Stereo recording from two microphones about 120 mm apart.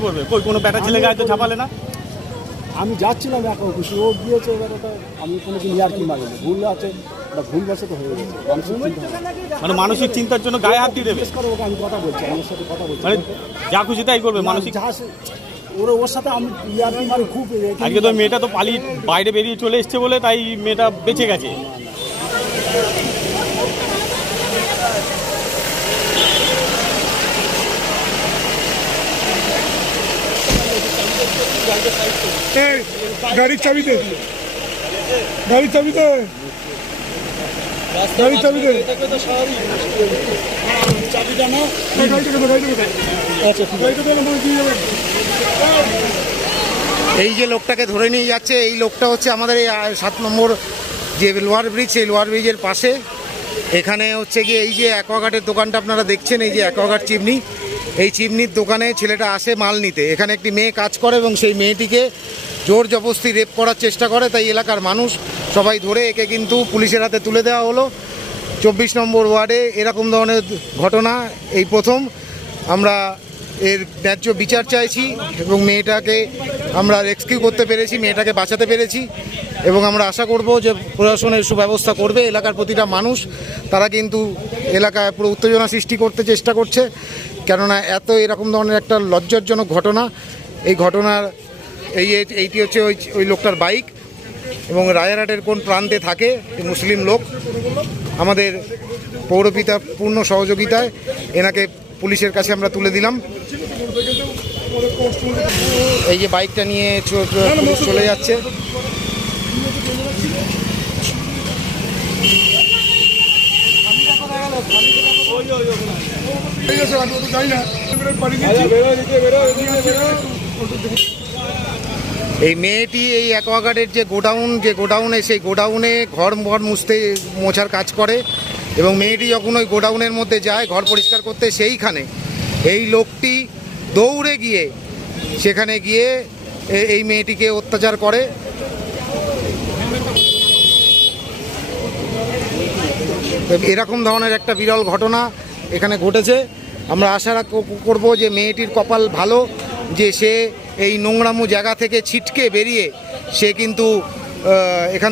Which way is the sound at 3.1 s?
20° right (ahead or behind).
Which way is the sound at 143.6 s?
25° right (ahead or behind).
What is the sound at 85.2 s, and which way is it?
Speech, 40° right (ahead or behind).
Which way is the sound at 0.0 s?
15° right (ahead or behind).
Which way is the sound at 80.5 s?
55° right (ahead or behind).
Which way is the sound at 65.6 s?
25° right (ahead or behind).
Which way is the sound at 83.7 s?
35° right (ahead or behind).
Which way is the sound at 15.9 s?
25° right (ahead or behind).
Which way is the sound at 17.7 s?
10° right (ahead or behind).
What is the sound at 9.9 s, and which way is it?
A man's voice, 20° right (ahead or behind).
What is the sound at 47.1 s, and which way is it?
Speech, 15° right (ahead or behind).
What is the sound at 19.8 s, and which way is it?
A man's voice, 10° right (ahead or behind).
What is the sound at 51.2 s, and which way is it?
Speech, 15° right (ahead or behind).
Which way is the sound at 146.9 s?
45° right (ahead or behind).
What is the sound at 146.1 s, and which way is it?
Speech, 55° right (ahead or behind).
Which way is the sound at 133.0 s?
35° right (ahead or behind).